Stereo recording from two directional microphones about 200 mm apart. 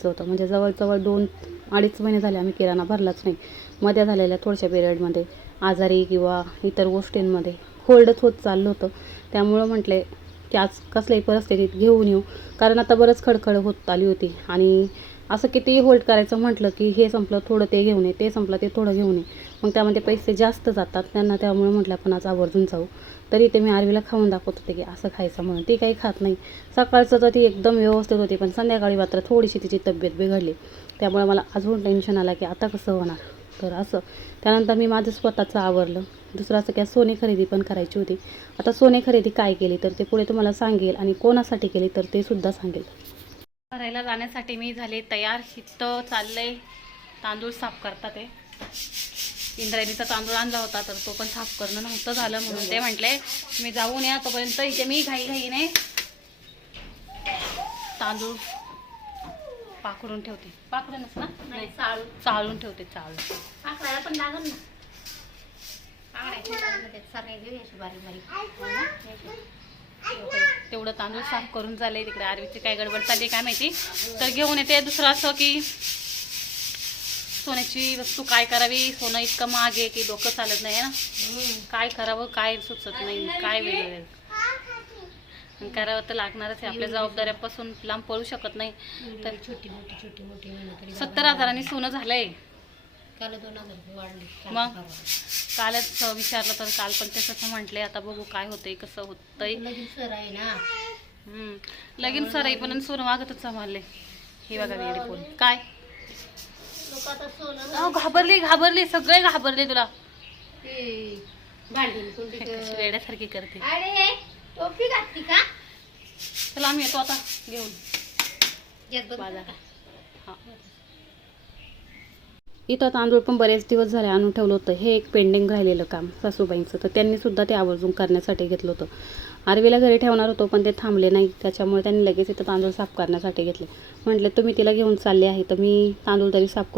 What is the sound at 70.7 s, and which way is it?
A woman's voice, 10° left (ahead or behind).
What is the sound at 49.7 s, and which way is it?
Speech, centre (ahead or behind).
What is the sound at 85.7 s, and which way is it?
A woman's voice, centre (ahead or behind).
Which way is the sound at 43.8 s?
5° right (ahead or behind).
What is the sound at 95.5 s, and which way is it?
A woman's voice, 5° left (ahead or behind).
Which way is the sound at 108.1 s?
10° right (ahead or behind).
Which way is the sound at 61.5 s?
5° right (ahead or behind).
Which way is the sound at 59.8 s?
10° left (ahead or behind).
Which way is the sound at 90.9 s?
Centre (ahead or behind).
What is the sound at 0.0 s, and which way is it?
Speech, 15° right (ahead or behind).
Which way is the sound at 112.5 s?
20° right (ahead or behind).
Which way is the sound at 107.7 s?
10° left (ahead or behind).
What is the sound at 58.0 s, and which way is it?
Speech, 5° left (ahead or behind).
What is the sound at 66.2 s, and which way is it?
A child's voice, 10° right (ahead or behind).